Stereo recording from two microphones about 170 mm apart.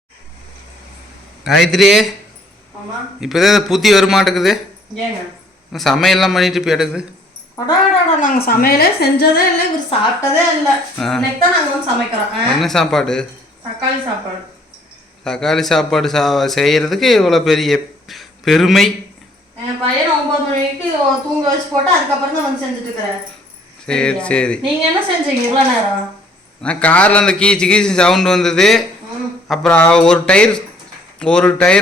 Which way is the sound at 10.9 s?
5° left (ahead or behind).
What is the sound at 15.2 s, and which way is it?
A man's voice, 5° left (ahead or behind).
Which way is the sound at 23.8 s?
5° left (ahead or behind).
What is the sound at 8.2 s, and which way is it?
A woman's voice, 55° left (ahead or behind).